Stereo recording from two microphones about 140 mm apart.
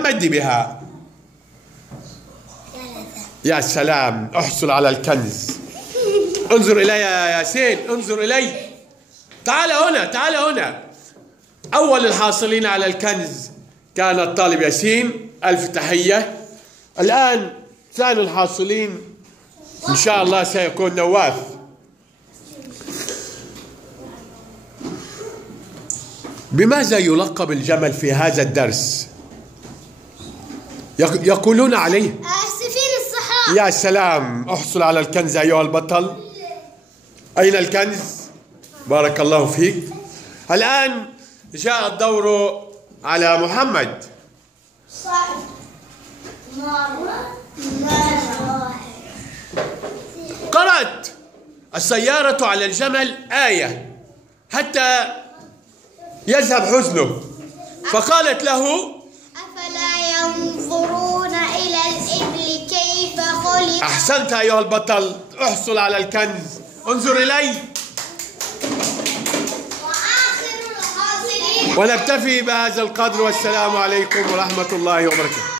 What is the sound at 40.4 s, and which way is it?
A man's voice, 15° left (ahead or behind).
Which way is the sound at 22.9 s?
25° left (ahead or behind).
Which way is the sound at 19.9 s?
Centre (ahead or behind).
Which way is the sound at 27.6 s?
10° left (ahead or behind).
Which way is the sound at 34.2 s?
10° left (ahead or behind).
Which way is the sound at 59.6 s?
10° right (ahead or behind).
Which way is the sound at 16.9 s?
25° left (ahead or behind).